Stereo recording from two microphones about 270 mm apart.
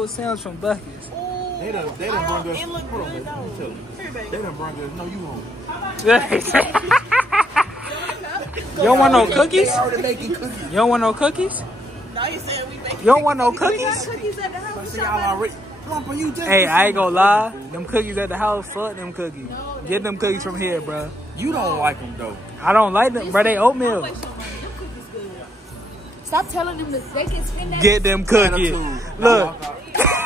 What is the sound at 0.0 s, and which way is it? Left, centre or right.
Speech, centre.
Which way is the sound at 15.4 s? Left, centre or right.
Centre.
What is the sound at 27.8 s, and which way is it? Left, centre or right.
A man's voice, centre.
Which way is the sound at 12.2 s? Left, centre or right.
Right.